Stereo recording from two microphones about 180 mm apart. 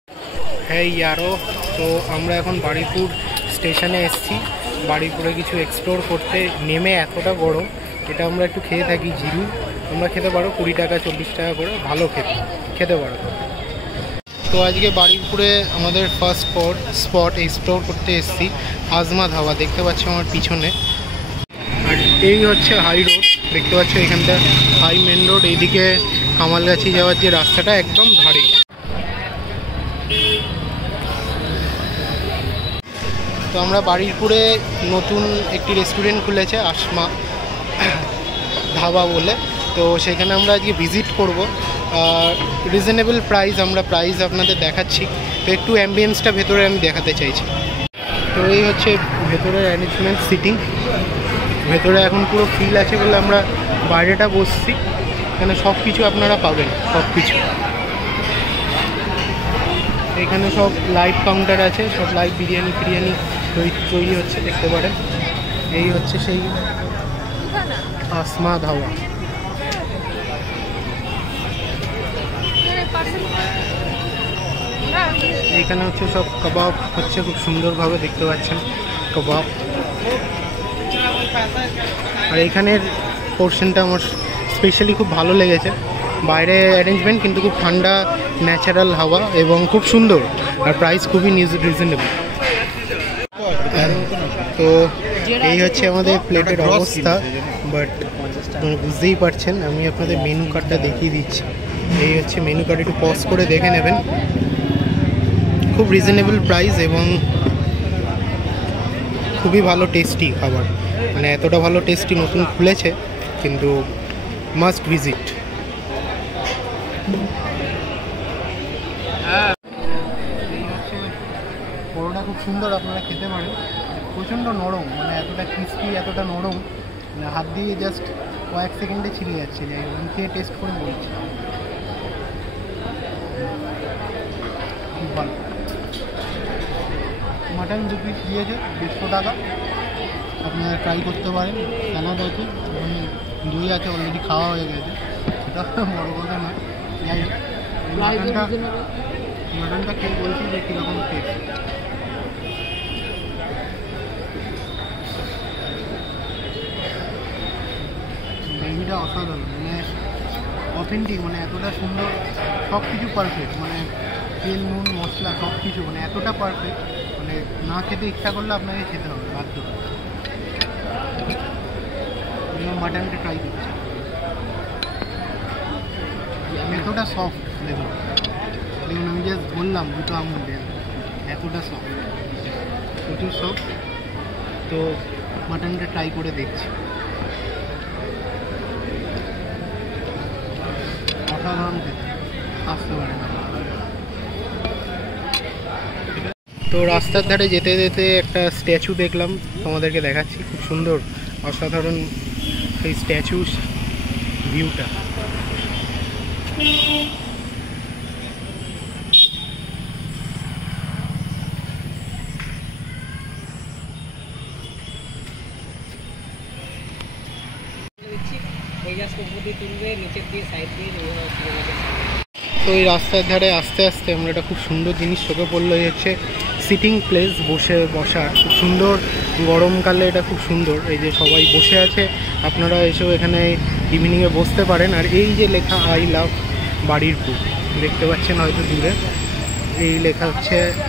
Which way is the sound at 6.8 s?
15° right (ahead or behind).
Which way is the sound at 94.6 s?
20° right (ahead or behind).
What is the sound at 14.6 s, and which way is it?
Speech, centre (ahead or behind).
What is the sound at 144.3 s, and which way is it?
A man's voice, 25° right (ahead or behind).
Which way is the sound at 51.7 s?
10° right (ahead or behind).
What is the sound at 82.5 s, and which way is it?
Speech, 15° right (ahead or behind).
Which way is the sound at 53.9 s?
15° right (ahead or behind).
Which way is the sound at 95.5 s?
10° right (ahead or behind).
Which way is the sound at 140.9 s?
35° right (ahead or behind).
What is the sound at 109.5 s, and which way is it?
Speech, 5° right (ahead or behind).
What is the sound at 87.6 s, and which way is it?
Speech, 20° right (ahead or behind).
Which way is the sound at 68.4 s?
15° right (ahead or behind).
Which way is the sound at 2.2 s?
Centre (ahead or behind).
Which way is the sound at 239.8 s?
15° right (ahead or behind).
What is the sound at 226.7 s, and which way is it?
Speech, 10° right (ahead or behind).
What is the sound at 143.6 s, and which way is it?
Speech, 35° right (ahead or behind).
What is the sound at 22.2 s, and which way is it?
Speech, centre (ahead or behind).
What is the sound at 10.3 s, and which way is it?
Speech, 10° right (ahead or behind).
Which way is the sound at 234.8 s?
15° right (ahead or behind).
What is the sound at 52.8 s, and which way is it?
Speech, 15° left (ahead or behind).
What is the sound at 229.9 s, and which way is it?
Speech, 15° right (ahead or behind).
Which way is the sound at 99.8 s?
15° right (ahead or behind).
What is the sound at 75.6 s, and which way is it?
Speech, 15° right (ahead or behind).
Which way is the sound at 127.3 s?
20° right (ahead or behind).